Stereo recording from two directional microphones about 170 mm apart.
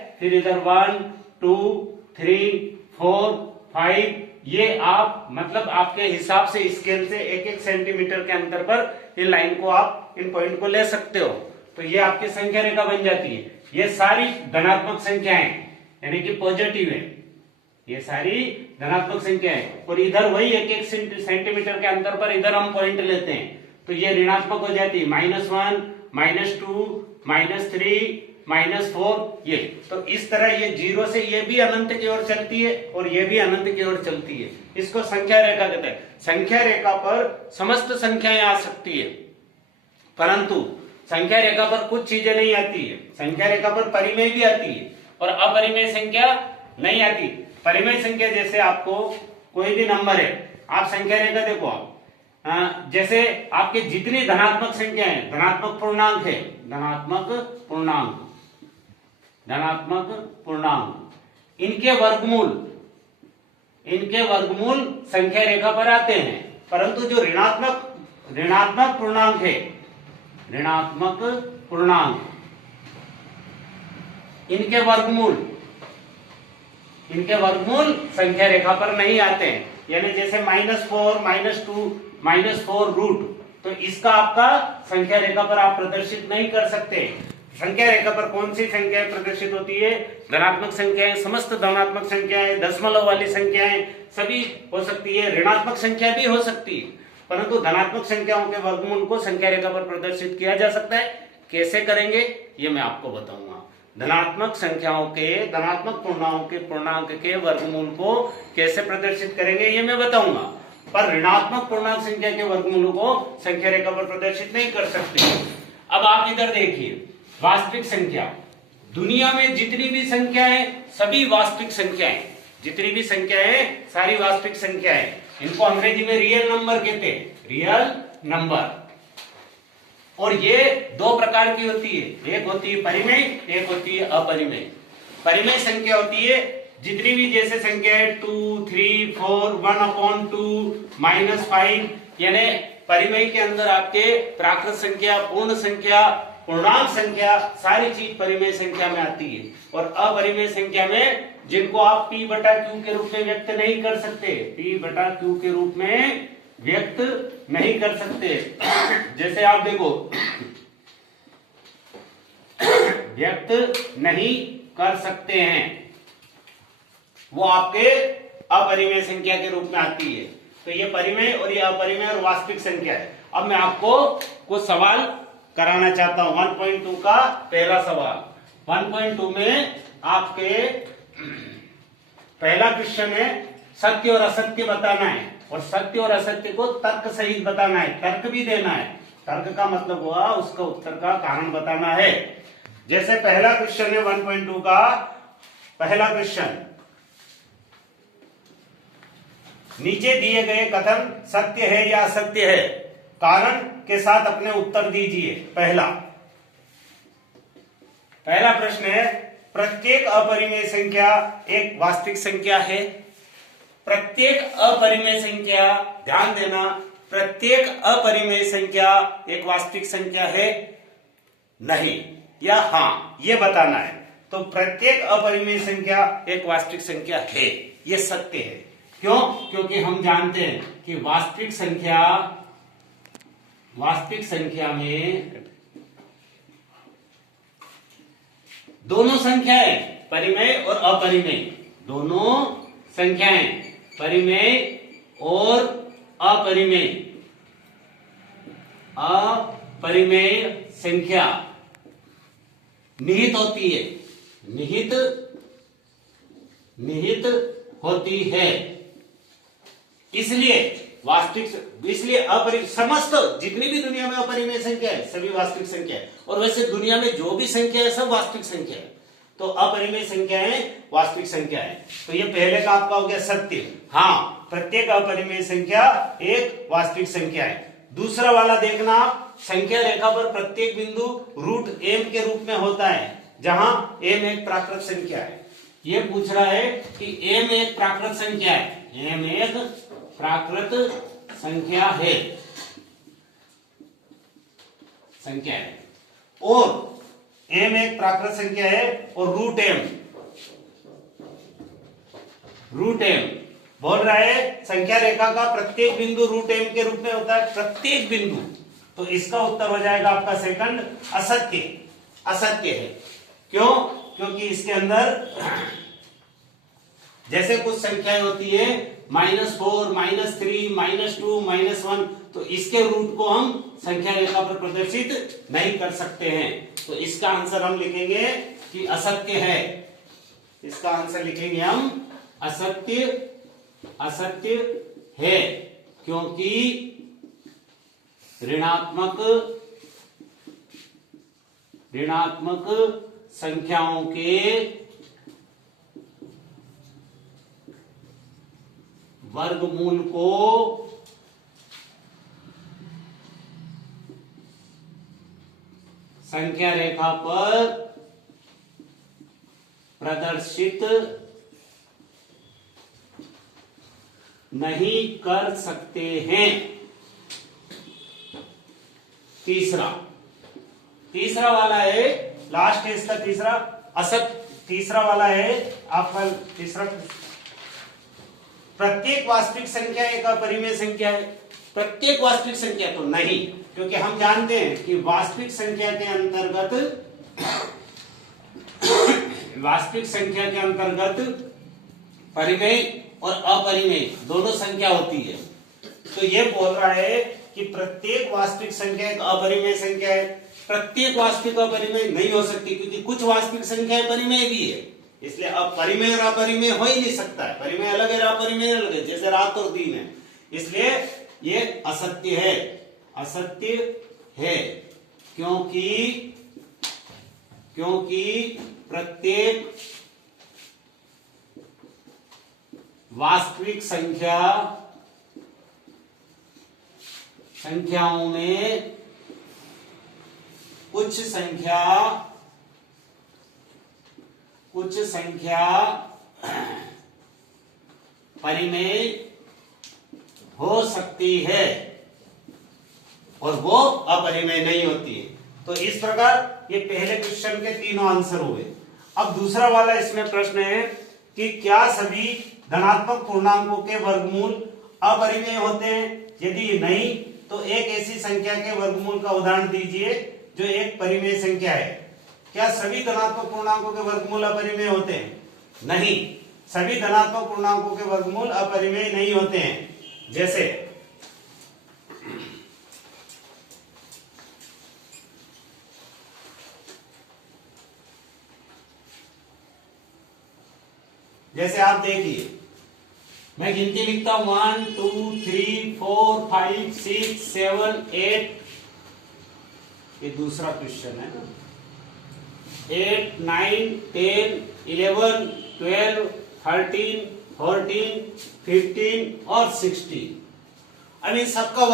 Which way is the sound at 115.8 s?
40° left (ahead or behind).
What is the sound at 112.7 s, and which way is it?
A man's voice, 10° left (ahead or behind).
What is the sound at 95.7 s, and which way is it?
Speech, 25° left (ahead or behind).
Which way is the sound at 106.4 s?
15° left (ahead or behind).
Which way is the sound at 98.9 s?
15° left (ahead or behind).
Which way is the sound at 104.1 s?
20° left (ahead or behind).